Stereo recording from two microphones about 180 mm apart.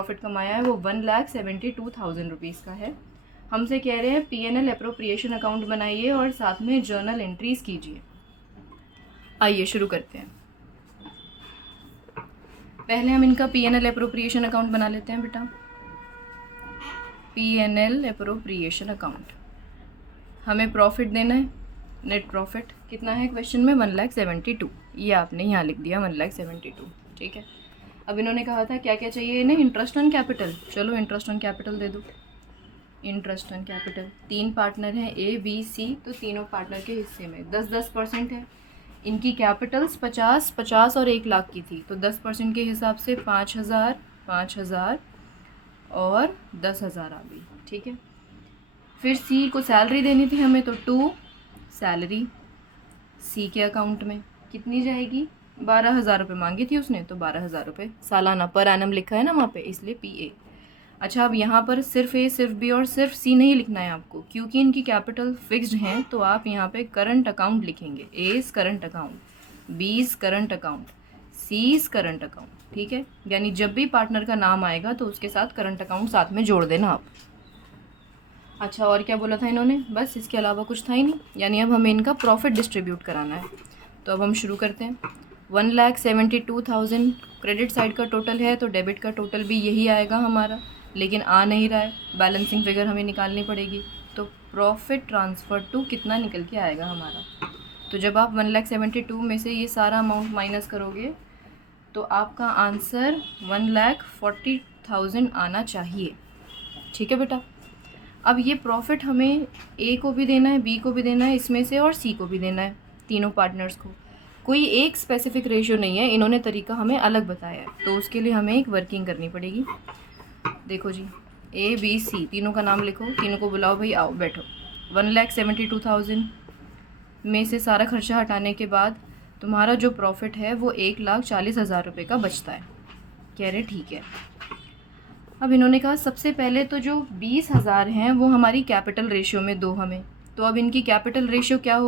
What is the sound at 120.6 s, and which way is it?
A woman's voice, 50° right (ahead or behind).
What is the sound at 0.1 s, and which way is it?
A woman's voice, 45° right (ahead or behind).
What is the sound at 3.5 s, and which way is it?
A woman's voice, 45° right (ahead or behind).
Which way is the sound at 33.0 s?
65° right (ahead or behind).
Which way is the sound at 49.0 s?
55° right (ahead or behind).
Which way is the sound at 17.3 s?
65° right (ahead or behind).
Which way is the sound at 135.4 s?
55° right (ahead or behind).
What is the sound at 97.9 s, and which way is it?
Speech, 55° right (ahead or behind).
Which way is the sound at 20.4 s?
65° right (ahead or behind).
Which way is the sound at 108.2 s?
45° right (ahead or behind).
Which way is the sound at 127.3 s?
55° right (ahead or behind).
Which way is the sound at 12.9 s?
60° right (ahead or behind).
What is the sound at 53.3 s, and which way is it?
A woman's voice, 60° right (ahead or behind).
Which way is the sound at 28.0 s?
50° right (ahead or behind).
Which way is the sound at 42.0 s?
55° right (ahead or behind).